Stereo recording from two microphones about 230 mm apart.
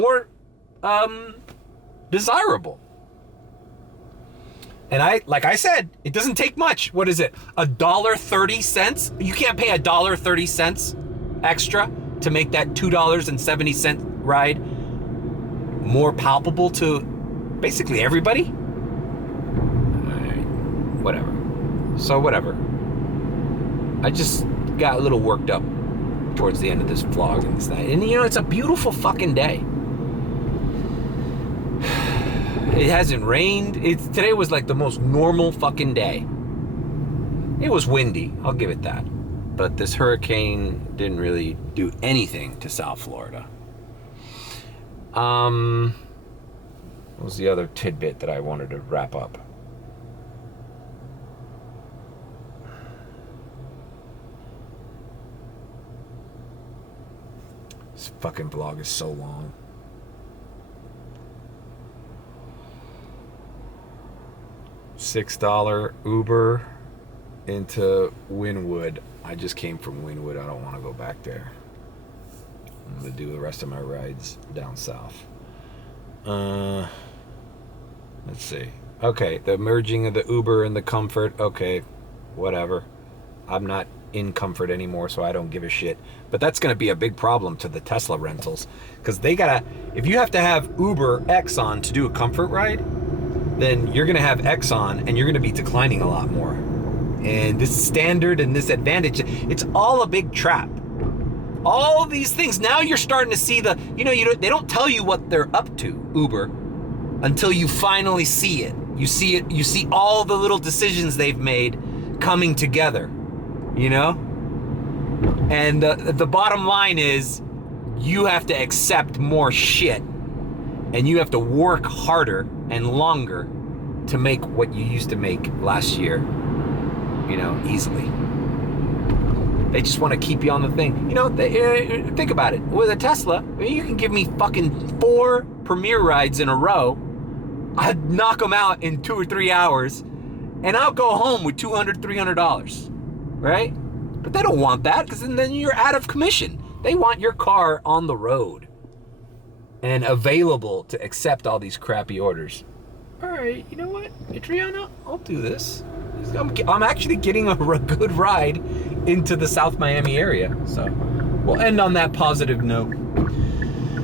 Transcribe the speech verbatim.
more um, desirable. And I, like I said, it doesn't take much. What is it? A dollar thirty cents? You can't pay a dollar thirty cents extra to make that two dollars and seventy cent ride more palpable to basically everybody? Right, whatever. So whatever. I just got a little worked up towards the end of this vlog and this night. And you know, it's a beautiful fucking day. It hasn't rained. It's, today was like the most normal fucking day. It was windy, I'll give it that. But this hurricane didn't really do anything to South Florida. Um, what was the other tidbit that I wanted to wrap up? This fucking vlog is so long. six dollar Uber into Wynwood. I just came from Wynwood. I don't want to go back there. I'm going to do the rest of my rides down south. Uh, let's see. Okay, the merging of the Uber and the Comfort. Okay, whatever. I'm not in Comfort anymore, so I don't give a shit. But that's going to be a big problem to the Tesla rentals. Because they got to... If you have to have Uber X on to do a Comfort ride, then you're going to have Exxon and you're going to be declining a lot more. And this standard and this advantage, it's all a big trap. All these things, now you're starting to see the, you know, you don't, they don't tell you what they're up to, Uber, until you finally see it. You see it, you see all the little decisions they've made coming together, you know? And the, the bottom line is, you have to accept more shit. And you have to work harder and longer to make what you used to make last year, you know, easily. They just want to keep you on the thing. You know, they, uh, think about it. With a Tesla, you can give me fucking four Premier rides in a row. I'd knock them out in two or three hours, and I'll go home with two hundred dollars, three hundred dollars, right? But they don't want that, because then you're out of commission. They want your car on the road and available to accept all these crappy orders. All right, you know what, Adriana, I'll do this. I'm, I'm actually getting a good ride into the South Miami area. So we'll end on that positive note.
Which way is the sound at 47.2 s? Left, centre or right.
Centre.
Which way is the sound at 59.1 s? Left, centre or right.
Left.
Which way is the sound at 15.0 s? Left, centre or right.
Centre.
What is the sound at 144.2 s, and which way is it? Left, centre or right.
A man's voice, centre.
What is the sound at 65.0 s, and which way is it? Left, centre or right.
Speech, centre.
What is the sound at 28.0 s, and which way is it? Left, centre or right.
Speech, centre.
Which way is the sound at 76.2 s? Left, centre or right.
Centre.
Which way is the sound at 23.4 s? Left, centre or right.
Centre.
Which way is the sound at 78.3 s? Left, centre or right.
Centre.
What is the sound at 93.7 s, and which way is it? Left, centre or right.
Speech, centre.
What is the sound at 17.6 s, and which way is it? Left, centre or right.
Vehicle, centre.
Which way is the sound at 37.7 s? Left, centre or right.
Centre.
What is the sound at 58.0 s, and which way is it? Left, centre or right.
Speech, centre.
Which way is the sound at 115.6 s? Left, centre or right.
Centre.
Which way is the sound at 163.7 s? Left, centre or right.
Centre.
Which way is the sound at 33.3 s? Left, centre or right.
Centre.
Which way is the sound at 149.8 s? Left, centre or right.
Centre.